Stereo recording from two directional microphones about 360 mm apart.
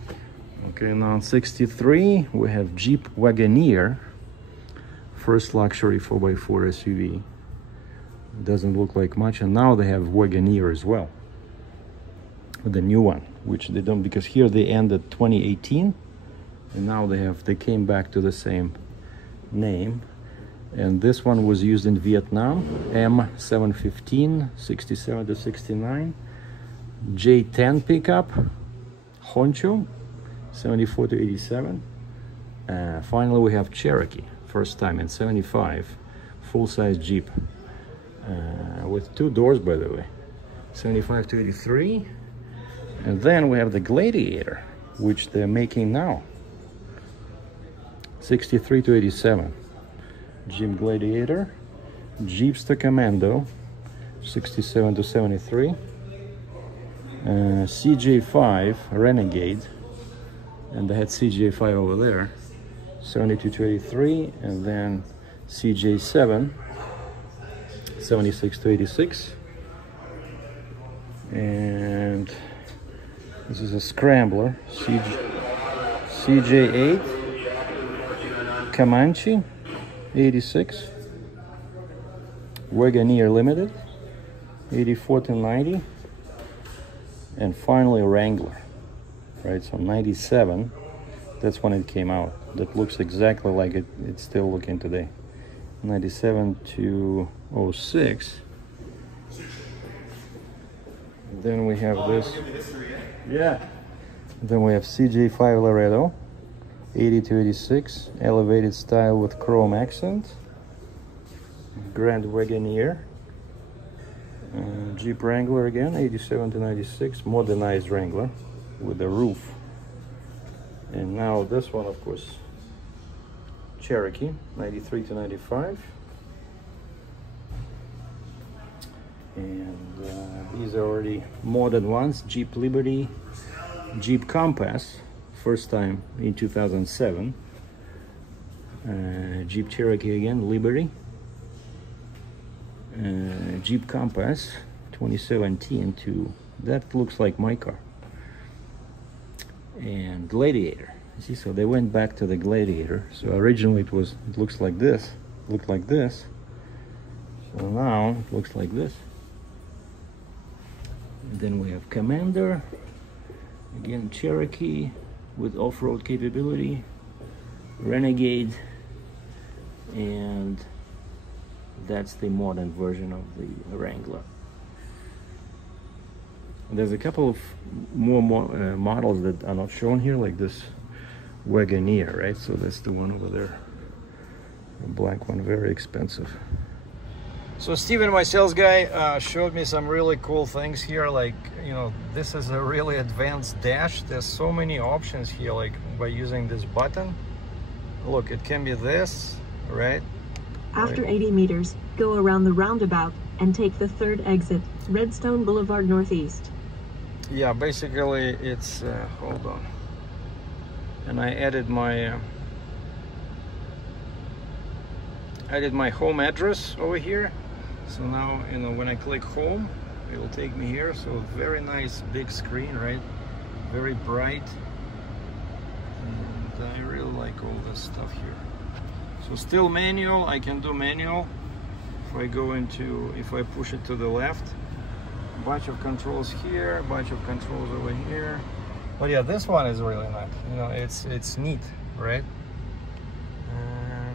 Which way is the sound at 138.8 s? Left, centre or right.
Centre.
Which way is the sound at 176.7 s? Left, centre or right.
Centre.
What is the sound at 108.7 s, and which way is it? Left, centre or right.
Speech, right.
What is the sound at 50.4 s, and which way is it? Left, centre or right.
Speech, centre.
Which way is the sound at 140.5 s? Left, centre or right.
Right.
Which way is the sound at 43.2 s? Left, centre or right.
Centre.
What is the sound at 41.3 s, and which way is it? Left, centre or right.
Speech, right.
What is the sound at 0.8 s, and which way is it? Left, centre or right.
Speech, right.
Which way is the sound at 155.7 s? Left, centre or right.
Centre.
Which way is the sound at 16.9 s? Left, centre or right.
Centre.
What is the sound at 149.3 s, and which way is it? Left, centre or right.
Speech, centre.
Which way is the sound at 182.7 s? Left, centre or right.
Right.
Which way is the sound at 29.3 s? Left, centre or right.
Centre.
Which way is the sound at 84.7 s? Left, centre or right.
Centre.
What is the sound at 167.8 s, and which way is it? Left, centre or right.
Speech, centre.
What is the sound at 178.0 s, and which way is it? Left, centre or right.
Speech, right.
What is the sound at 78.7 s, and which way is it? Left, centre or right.
Speech, centre.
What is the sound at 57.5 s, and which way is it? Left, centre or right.
Speech, centre.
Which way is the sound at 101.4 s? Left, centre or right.
Centre.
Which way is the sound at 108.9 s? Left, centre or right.
Centre.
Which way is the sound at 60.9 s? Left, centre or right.
Centre.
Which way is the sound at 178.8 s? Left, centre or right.
Centre.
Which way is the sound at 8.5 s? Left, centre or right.
Right.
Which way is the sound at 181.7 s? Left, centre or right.
Centre.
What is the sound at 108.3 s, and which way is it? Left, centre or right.
Speech, centre.